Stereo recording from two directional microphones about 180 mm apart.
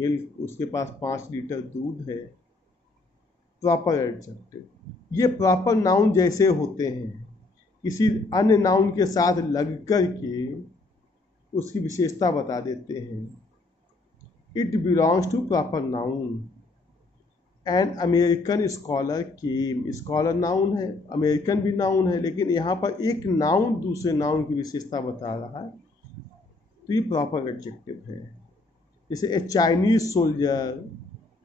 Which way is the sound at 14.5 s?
20° left (ahead or behind).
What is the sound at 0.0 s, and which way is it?
Speech, 15° left (ahead or behind).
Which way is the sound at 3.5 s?
15° left (ahead or behind).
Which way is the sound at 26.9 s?
20° left (ahead or behind).